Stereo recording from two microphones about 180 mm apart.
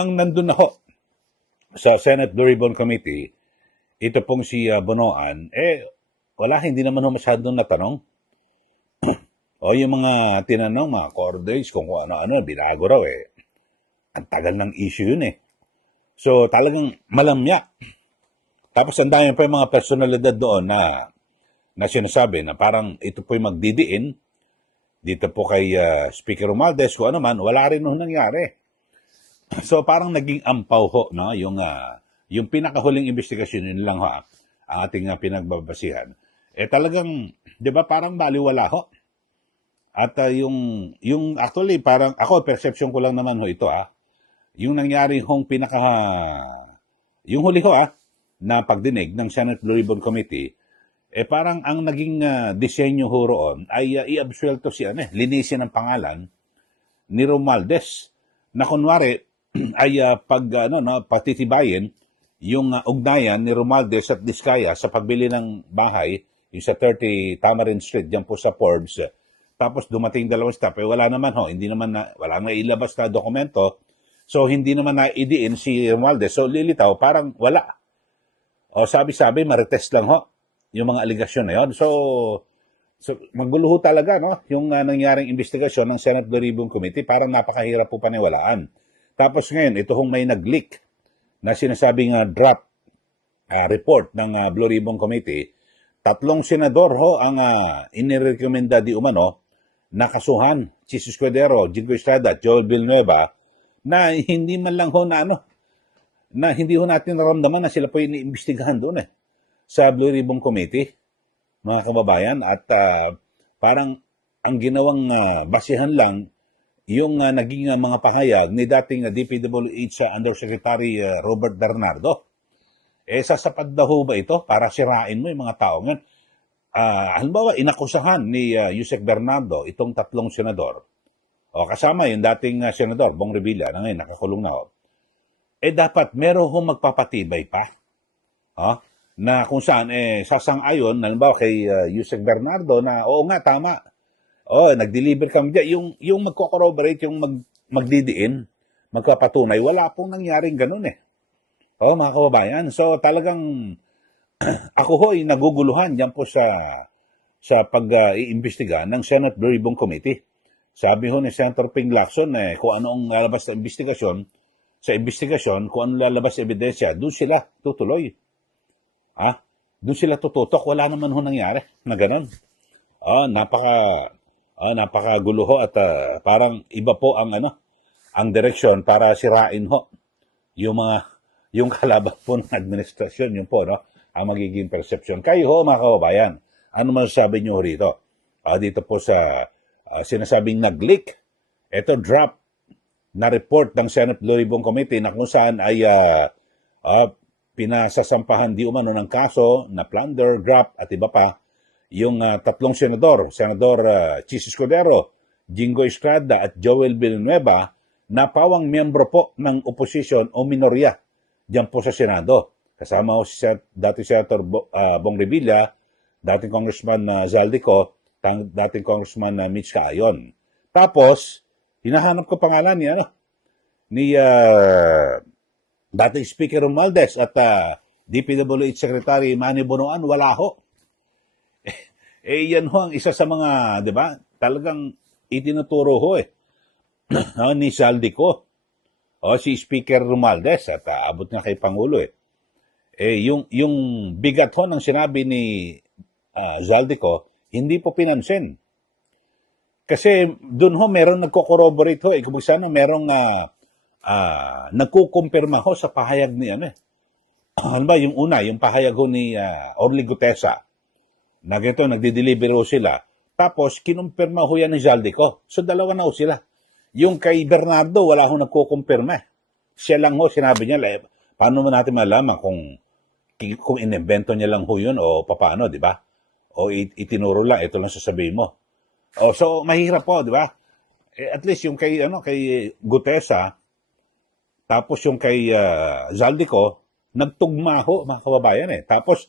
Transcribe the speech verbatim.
Ang nandun na ho sa Senate Blue Ribbon Committee, ito pong si uh, Bonoan, eh, wala, hindi naman ho masyadong natanong. O yung mga tinanong, mga core days, kung ano-ano, binago raw eh. Ang tagal ng issue yun eh. So, talagang malamya. Tapos, ang dami pa yung mga personalidad doon na, na sinasabi na parang ito po'y magdidiin dito po kay uh, Speaker Romualdez, kung ano man, wala rin ho nangyari. So, parang naging ampaw ho, no? Yung, uh, yung pinakahuling investigasyon, yun lang ho, ang ating uh, pinagbabasihan. Eh, talagang, di ba, parang baliwala ho. At uh, yung, yung, actually, parang, ako, perception ko lang naman ho ito, ah. Yung nangyari hong pinaka, yung huli ho, ah, na pagdinig ng Senate Blue Ribbon Committee, eh, parang ang naging uh, disenyo ho roon ay uh, i-absuelto si, ano, linisin ang pangalan ni Romualdez, na kunwari, ay uh, pag, ano, no, patitibayin yung uh, ugnayan ni Romualdez at Diskaya sa pagbili ng bahay, yung sa thirty Tamarind Street, dyan po sa Forbes. Tapos dumating dalawang step, eh wala naman ho, hindi naman na, wala na ilabas na dokumento, so hindi naman na idiin si Romualdez, so lilitaw, parang wala. O sabi-sabi, marites lang ho, yung mga aligasyon na yun. So, so magulo ho talaga, no, yung uh, nangyaring investigasyon ng Senate Blue Ribbon Committee, parang napakahirap po paniwalaan. Tapos ngayon, ito hong may nag-leak na sinasabing uh, draft uh, report ng uh, Blue Ribbon Committee. Tatlong senador ho ang uh, inirekomenda di umano na kasuhan, Chis Escudero, Jingo Estrada, Joel Villanueva, na hindi man lang ho na ano, na hindi ho natin naramdaman na sila po iniimbestigahan doon eh, sa Blue Ribbon Committee, mga kababayan. At uh, parang ang ginawang uh, basihan lang yung uh, naging uh, mga pahayag ni dating uh, D P W H uh, Undersecretary uh, Robert Bernardo. Eh, sasapat daw ba ito para sirain mo yung mga tao ngayon? Uh, halimbawa, inakusahan ni uh, Yusek Bernardo itong tatlong senador. O, kasama yung dating uh, senador, Bong Revilla, na ngayon nakakulong na ho. Eh, dapat meron ho magpapatibay pa. Ha? Na kung saan, eh, sasang-ayon, halimbawa kay uh, Yusek Bernardo na, oo nga, tama. Oh, nag-deliver kami dyan. Yung, yung magko-corroborate, yung mag, magdidiin, magkapatunay, wala pong nangyaring ganun eh. Oh, mga kababayan. So, talagang, ako ho'y naguguluhan dyan po sa, sa pag-iimbestiga uh, ng Senate Blue Ribbon Committee. Sabi ho ni Senator Ping Lacson, eh, kung anong lalabas na investigasyon, sa investigasyon, kung anong lalabas na ebidensya, doon sila tutuloy. Ah, doon sila tututok. Wala naman ho nangyari na ganun. Ah, napaka... Ah, napakagulo ho at uh, parang iba po ang ano, ang direksyon para sirain ho yung mga yung kalaban po ng administrasyon, yun po, no, ang magiging perception. Kayo ho, mga kababayan, ano masasabi nyo rito? Ah, dito po sa uh, sinasabing nag-leak, ito draft na report ng Senate Blue Ribbon Committee na kung saan ay uh, uh, pinasasampahan di umano ng kaso na plunder, graft at iba pa yung uh, tatlong senador, Senador uh, Chis Escudero, Jingo Estrada at Joel Villanueva, na pawang miyembro po ng oposisyon o minorya diyan po sa Senado. Kasama ko si Sen- dati Senator Bo- uh, Bong Revilla, dating Congressman uh, Zaldico, tang- dating Congressman uh, Mitch Kaayon. Tapos, hinahanap ko pangalan ni, ano, ni uh, dating Speaker Romualdez at uh, D P W H Secretary Manny Bonoan, wala ho. Eh, yan ho ang isa sa mga, di ba, talagang itinuturo ho eh, ni Zaldico, o si Speaker Romualdez, at uh, abot nga kay Pangulo eh. Eh, yung, yung bigat ho ng sinabi ni uh, Zaldico, hindi po pinansin. Kasi doon ho, meron nagko-corroborate ho, eh, kung sana merong uh, uh, nagkukumpirma ho sa pahayag ni, ano eh. Ano ba, yung una, yung pahayag ho ni uh, Orly Gutesa, na ganito, nagdi-deliver ho sila. Tapos, kinumpirma ho yan ni Zaldico. So, dalawa na ho sila. Yung kay Bernardo, wala ho nagkukumpirma. Siya lang ho, sinabi niya, eh, paano mo natin malaman kung, kung inimbento niya lang ho yun o paano, di ba? O itinuro lang, ito lang sasabihin mo. O, so, mahirap po, di ba? Eh, at least yung kay, ano, kay Gutesa, tapos yung kay uh, Zaldico, nagtugma ho, mga kababayan eh. Tapos,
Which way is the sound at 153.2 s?
45° left (ahead or behind).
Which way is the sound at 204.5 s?
60° left (ahead or behind).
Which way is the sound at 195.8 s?
55° left (ahead or behind).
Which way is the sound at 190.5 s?
55° left (ahead or behind).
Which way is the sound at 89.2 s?
40° left (ahead or behind).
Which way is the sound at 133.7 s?
40° left (ahead or behind).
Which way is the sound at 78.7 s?
40° left (ahead or behind).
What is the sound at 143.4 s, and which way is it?
Speech, 60° left (ahead or behind).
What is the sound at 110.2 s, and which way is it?
Speech, 60° left (ahead or behind).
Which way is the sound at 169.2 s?
40° left (ahead or behind).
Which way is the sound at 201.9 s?
35° left (ahead or behind).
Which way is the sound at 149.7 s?
40° left (ahead or behind).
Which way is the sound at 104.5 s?
35° left (ahead or behind).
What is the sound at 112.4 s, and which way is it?
Speech, 55° left (ahead or behind).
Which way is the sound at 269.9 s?
45° left (ahead or behind).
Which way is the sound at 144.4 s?
40° left (ahead or behind).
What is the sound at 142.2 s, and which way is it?
A man's voice, 50° left (ahead or behind).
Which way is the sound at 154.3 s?
40° left (ahead or behind).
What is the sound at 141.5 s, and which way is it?
Speech, 75° left (ahead or behind).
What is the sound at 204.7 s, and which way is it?
Speech, 40° left (ahead or behind).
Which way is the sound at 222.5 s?
40° left (ahead or behind).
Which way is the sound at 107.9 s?
65° left (ahead or behind).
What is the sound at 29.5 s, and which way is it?
A man's voice, 40° left (ahead or behind).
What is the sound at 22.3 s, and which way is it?
A man's voice, 40° left (ahead or behind).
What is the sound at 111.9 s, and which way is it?
A man's voice, 35° left (ahead or behind).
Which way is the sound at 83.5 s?
55° left (ahead or behind).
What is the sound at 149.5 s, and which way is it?
Speech, 55° left (ahead or behind).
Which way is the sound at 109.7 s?
35° left (ahead or behind).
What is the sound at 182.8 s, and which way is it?
A man's voice, 50° left (ahead or behind).